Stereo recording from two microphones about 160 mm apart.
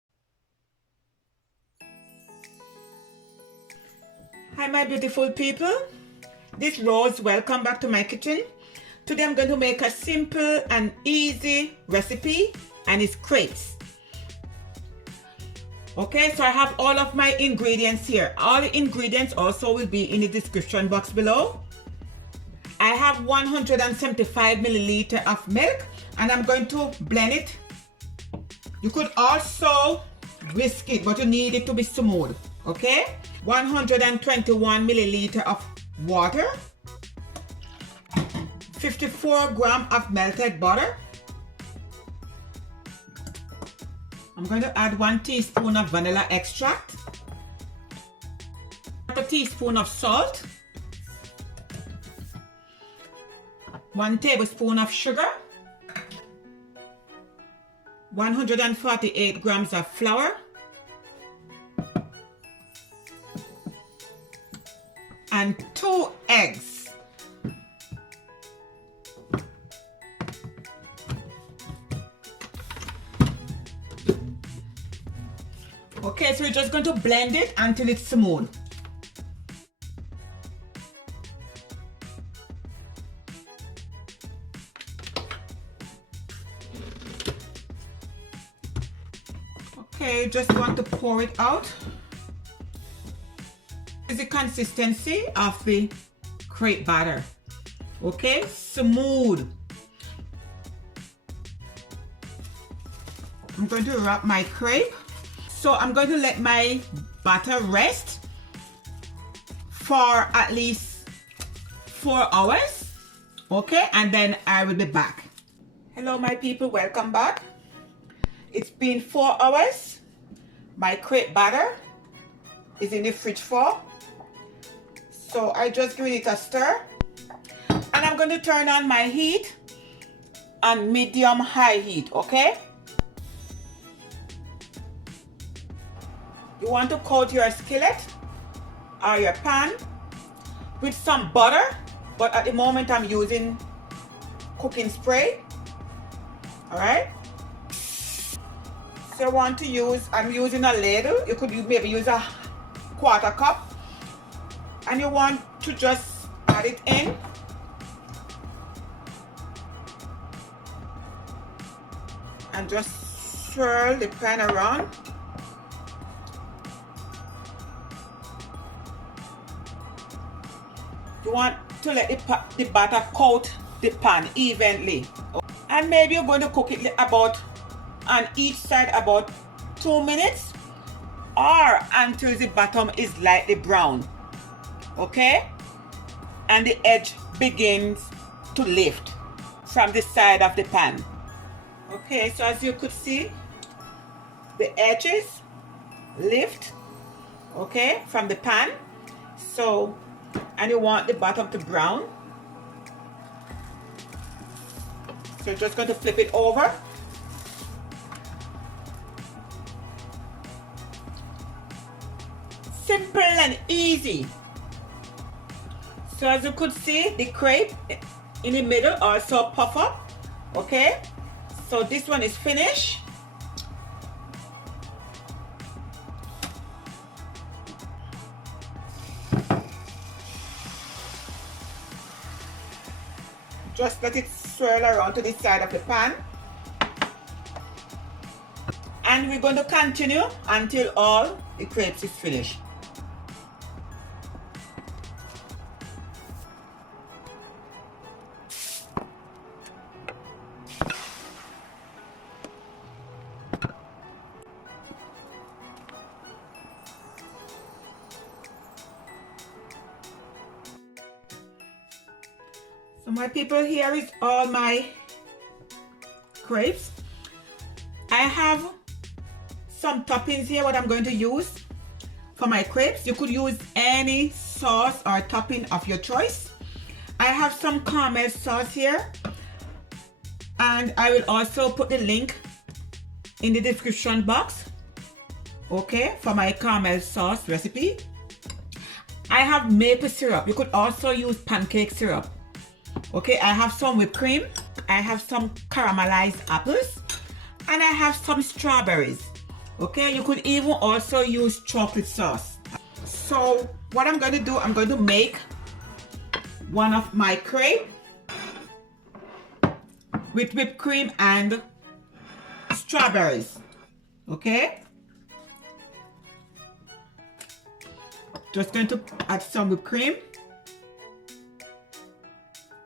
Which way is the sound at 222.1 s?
30° right (ahead or behind).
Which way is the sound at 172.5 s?
35° right (ahead or behind).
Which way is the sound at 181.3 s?
50° right (ahead or behind).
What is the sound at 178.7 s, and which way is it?
A woman's voice, 30° right (ahead or behind).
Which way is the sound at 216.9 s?
35° right (ahead or behind).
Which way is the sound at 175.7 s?
45° right (ahead or behind).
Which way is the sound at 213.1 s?
35° right (ahead or behind).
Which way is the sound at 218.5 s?
35° right (ahead or behind).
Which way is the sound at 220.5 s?
Centre (ahead or behind).